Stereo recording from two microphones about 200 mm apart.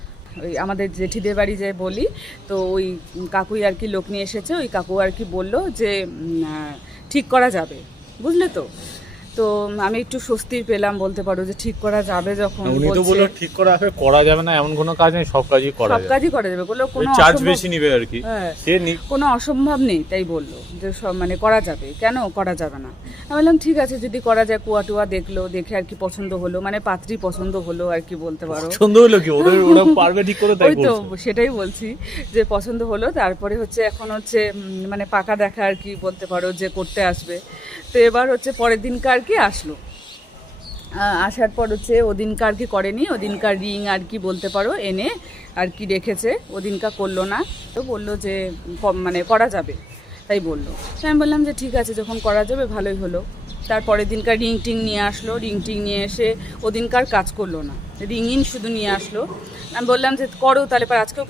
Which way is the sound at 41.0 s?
5° left (ahead or behind).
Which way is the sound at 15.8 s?
Centre (ahead or behind).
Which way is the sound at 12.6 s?
55° right (ahead or behind).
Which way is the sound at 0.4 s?
Centre (ahead or behind).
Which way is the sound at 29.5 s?
20° right (ahead or behind).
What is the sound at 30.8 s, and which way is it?
Speech, 5° left (ahead or behind).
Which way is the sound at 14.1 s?
30° right (ahead or behind).